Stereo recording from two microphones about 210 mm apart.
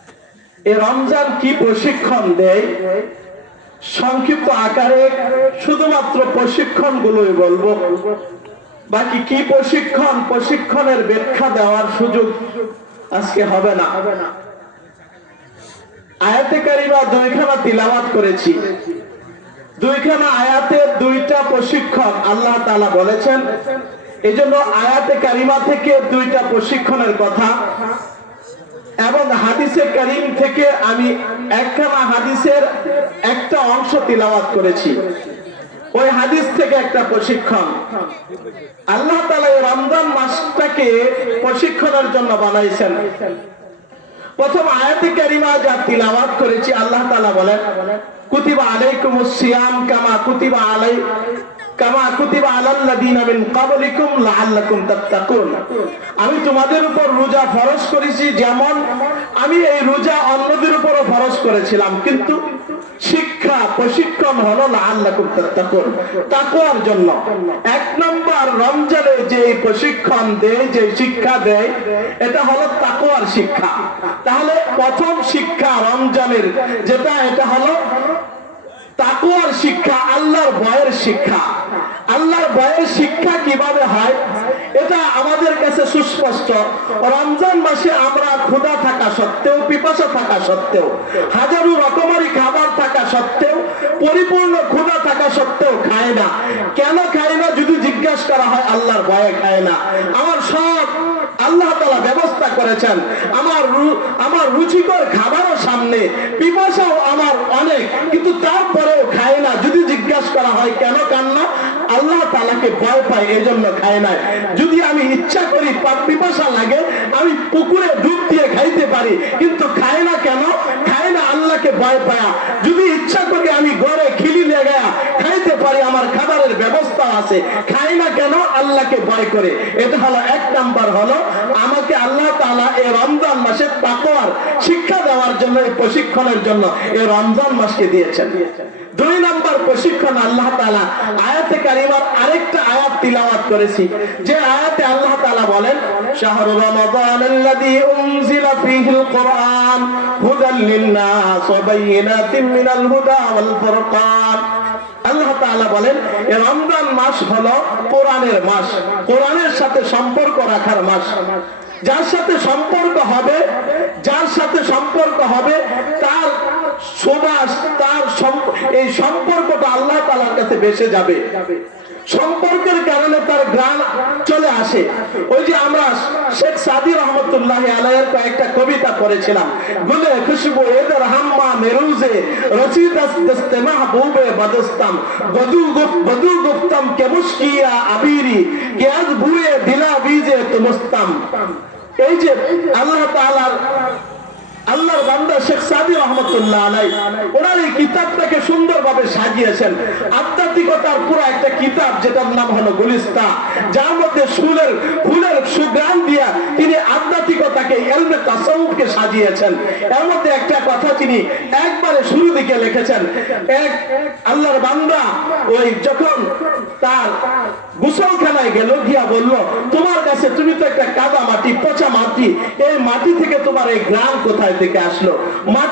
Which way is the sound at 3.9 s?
40° right (ahead or behind).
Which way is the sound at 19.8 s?
40° right (ahead or behind).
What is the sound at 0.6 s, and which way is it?
A man's voice, 35° right (ahead or behind).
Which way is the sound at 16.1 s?
35° right (ahead or behind).